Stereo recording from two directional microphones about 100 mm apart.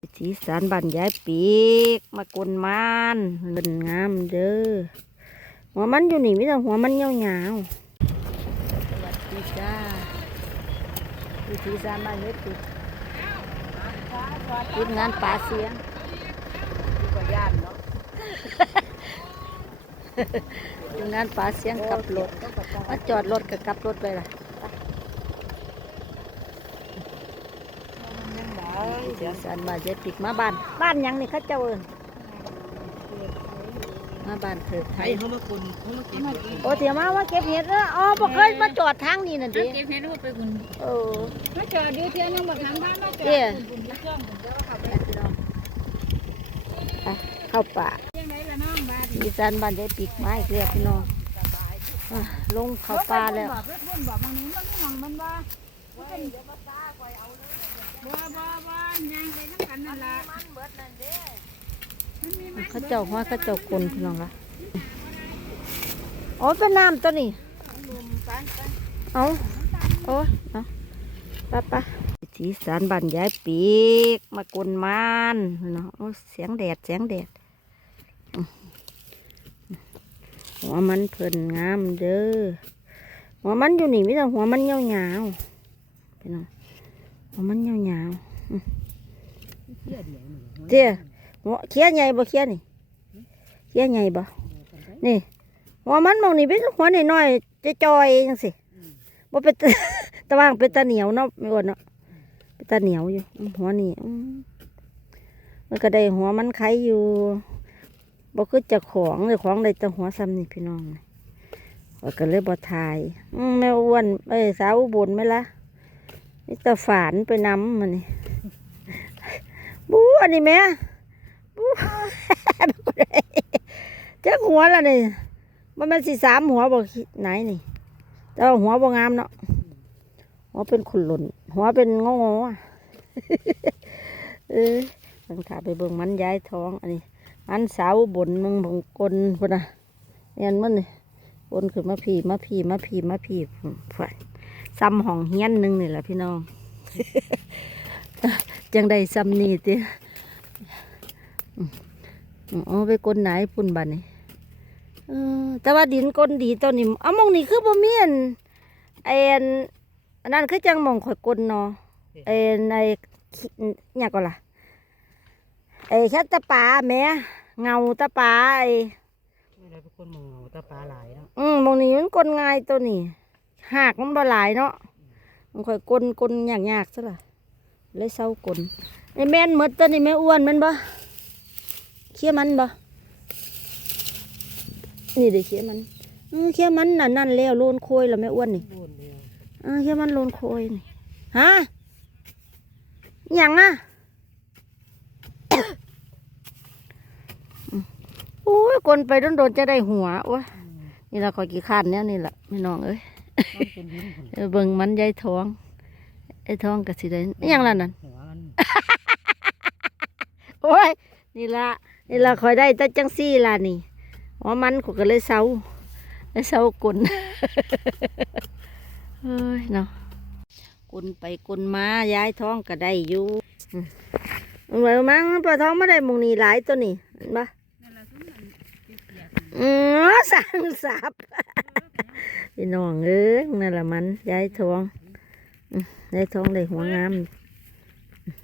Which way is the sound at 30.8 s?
20° right (ahead or behind).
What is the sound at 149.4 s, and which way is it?
Speech, 25° right (ahead or behind).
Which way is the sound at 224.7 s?
50° right (ahead or behind).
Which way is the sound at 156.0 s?
65° right (ahead or behind).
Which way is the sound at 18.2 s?
5° right (ahead or behind).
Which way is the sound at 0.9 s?
35° right (ahead or behind).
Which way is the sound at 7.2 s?
15° right (ahead or behind).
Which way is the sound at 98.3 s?
25° right (ahead or behind).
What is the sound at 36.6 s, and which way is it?
Speech, 20° right (ahead or behind).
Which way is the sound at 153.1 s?
35° right (ahead or behind).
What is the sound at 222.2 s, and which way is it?
Speech, 20° left (ahead or behind).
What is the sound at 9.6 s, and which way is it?
Speech, 10° right (ahead or behind).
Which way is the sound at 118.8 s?
20° right (ahead or behind).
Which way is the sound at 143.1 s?
25° right (ahead or behind).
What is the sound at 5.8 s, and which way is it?
Speech, 20° right (ahead or behind).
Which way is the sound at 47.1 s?
45° left (ahead or behind).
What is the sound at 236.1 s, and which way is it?
Speech, 40° right (ahead or behind).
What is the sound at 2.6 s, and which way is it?
Speech, 20° right (ahead or behind).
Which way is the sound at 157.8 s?
35° right (ahead or behind).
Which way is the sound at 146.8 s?
90° right.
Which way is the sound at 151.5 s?
40° right (ahead or behind).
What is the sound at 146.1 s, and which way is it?
Speech, 40° right (ahead or behind).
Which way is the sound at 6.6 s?
5° right (ahead or behind).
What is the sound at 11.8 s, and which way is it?
Speech, 15° right (ahead or behind).